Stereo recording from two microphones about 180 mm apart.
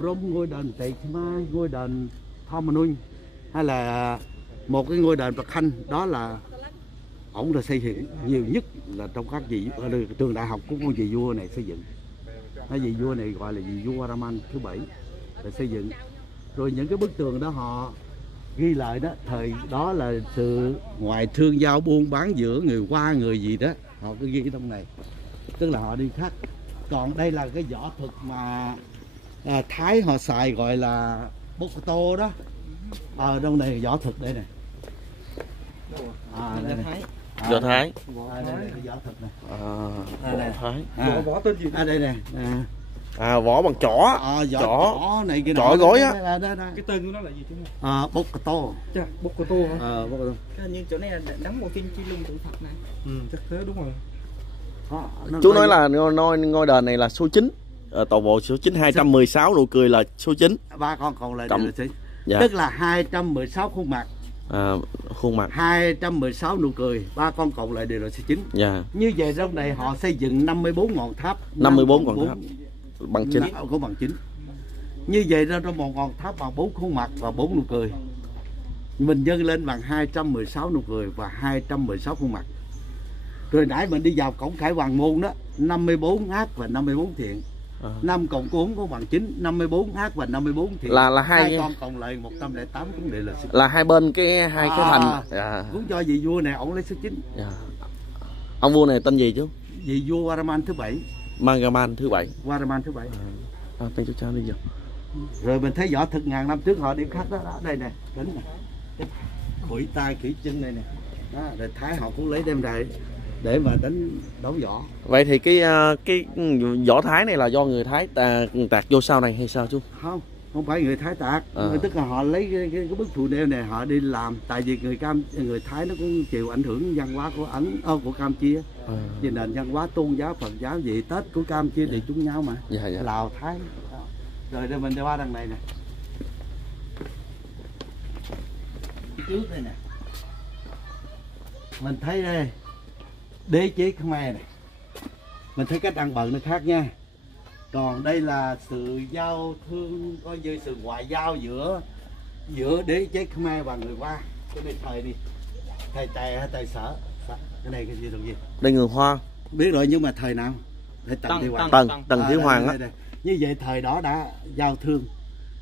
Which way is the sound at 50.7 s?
70° left (ahead or behind).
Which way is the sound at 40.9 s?
60° left (ahead or behind).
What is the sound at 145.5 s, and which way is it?
Speech, 40° left (ahead or behind).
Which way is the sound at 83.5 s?
10° left (ahead or behind).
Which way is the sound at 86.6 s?
15° right (ahead or behind).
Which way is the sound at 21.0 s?
55° right (ahead or behind).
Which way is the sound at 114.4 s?
60° left (ahead or behind).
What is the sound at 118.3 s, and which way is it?
Speech, 35° left (ahead or behind).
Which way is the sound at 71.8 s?
45° left (ahead or behind).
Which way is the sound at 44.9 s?
50° right (ahead or behind).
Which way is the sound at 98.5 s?
25° left (ahead or behind).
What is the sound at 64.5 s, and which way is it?
Speech, 30° left (ahead or behind).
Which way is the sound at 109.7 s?
50° left (ahead or behind).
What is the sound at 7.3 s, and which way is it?
Speech, 5° left (ahead or behind).